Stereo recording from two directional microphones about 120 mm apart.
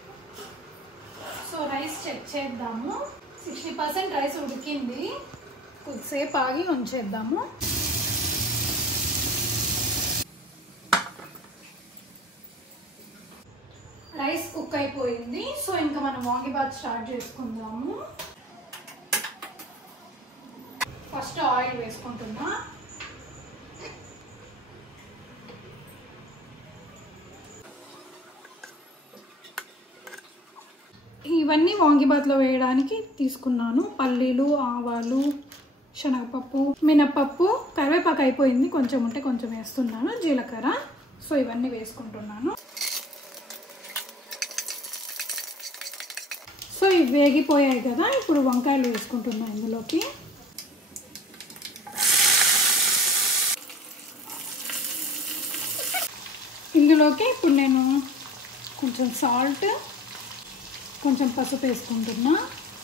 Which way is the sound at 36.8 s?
35° left (ahead or behind).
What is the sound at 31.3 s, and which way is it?
A woman's voice, 35° left (ahead or behind).